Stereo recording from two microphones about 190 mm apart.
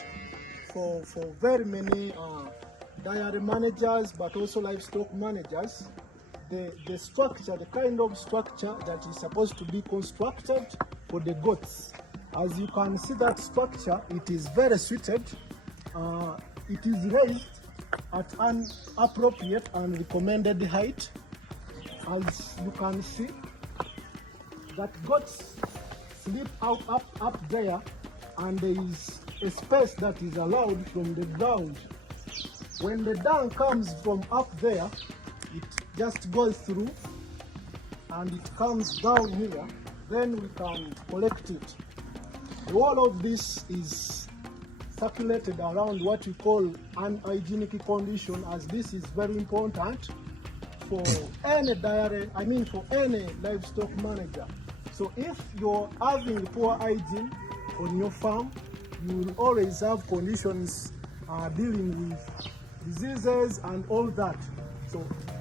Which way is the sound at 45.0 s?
20° right (ahead or behind).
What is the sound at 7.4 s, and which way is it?
Speech, 30° right (ahead or behind).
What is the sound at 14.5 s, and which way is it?
Speech, 20° right (ahead or behind).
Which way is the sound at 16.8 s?
25° right (ahead or behind).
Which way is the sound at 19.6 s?
35° right (ahead or behind).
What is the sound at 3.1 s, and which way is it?
Speech, 30° right (ahead or behind).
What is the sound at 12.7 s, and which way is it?
Speech, 30° right (ahead or behind).